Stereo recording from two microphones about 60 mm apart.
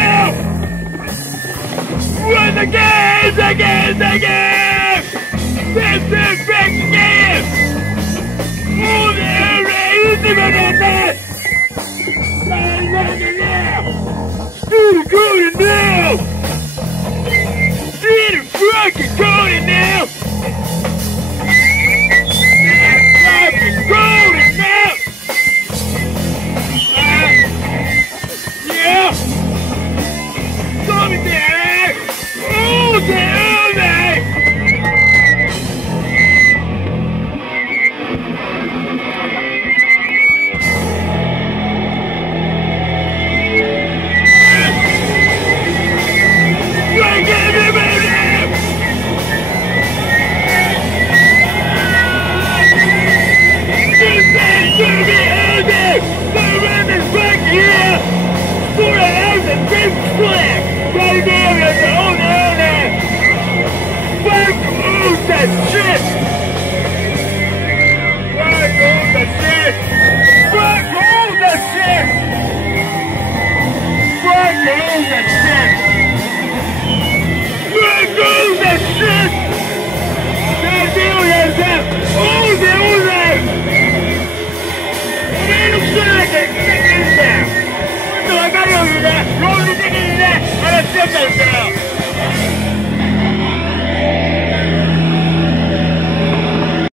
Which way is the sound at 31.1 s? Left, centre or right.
Centre.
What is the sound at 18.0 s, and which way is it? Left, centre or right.
Music, right.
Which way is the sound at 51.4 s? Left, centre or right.
Right.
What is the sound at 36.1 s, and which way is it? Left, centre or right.
Music, right.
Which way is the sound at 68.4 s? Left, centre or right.
Right.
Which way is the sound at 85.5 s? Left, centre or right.
Centre.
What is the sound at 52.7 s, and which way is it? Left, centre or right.
Music, centre.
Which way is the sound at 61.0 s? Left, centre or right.
Right.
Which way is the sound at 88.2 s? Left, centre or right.
Right.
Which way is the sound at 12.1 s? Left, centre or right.
Right.